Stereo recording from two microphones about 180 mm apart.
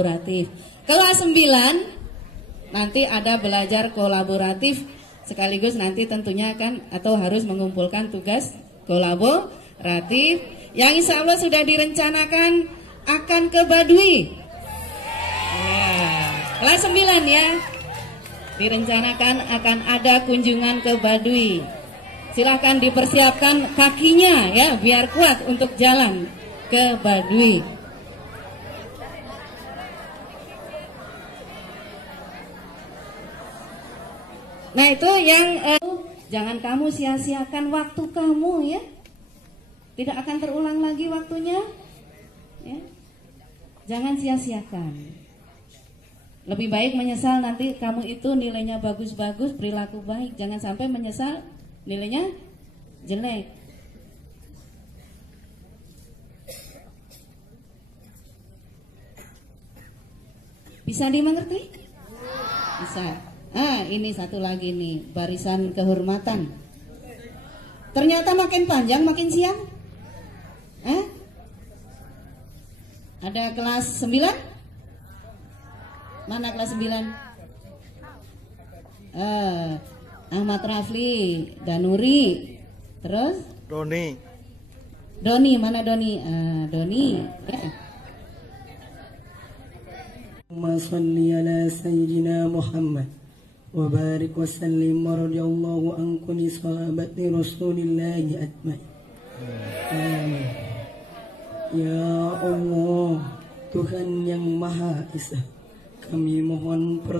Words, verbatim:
kolaboratif. Kelas sembilan nanti ada belajar kolaboratif sekaligus nanti tentunya akan atau harus mengumpulkan tugas kolaboratif yang insya Allah sudah direncanakan akan ke Baduy. Ya, kelas sembilan ya, direncanakan akan ada kunjungan ke Baduy. Silahkan dipersiapkan kakinya ya biar kuat untuk jalan ke Baduy. Nah itu yang eh, jangan kamu sia-siakan waktu kamu ya. Tidak akan terulang lagi waktunya ya. Jangan sia-siakan. Lebih baik menyesal nanti kamu itu nilainya bagus-bagus, perilaku baik. Jangan sampai menyesal nilainya jelek. Bisa dimengerti? Bisa. Ah, ini satu lagi nih, barisan kehormatan. Ternyata makin panjang makin siang. Eh? Ada kelas sembilan? Mana kelas sembilan? Eh, Ahmad Rafli, Danuri. Terus? Doni. Doni, mana Doni? Ah, Doni. Ya. Allahumma shalli ala sayyidina Muhammad wa barik wa sallim wa radiyallahu an kulli sahabati Rasulillahi ajmain. Amin. Ya Allah, Tuhan yang Maha Esa, kami mohon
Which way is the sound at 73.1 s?
35° left (ahead or behind).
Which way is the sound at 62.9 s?
35° left (ahead or behind).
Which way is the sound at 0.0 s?
30° left (ahead or behind).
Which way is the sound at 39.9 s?
30° left (ahead or behind).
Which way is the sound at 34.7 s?
20° right (ahead or behind).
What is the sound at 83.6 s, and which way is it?
Speech, centre (ahead or behind).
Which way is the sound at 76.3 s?
35° left (ahead or behind).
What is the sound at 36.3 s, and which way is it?
A woman's voice, 25° left (ahead or behind).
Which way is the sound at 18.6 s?
30° left (ahead or behind).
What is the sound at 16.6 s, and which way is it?
A woman's voice, 30° left (ahead or behind).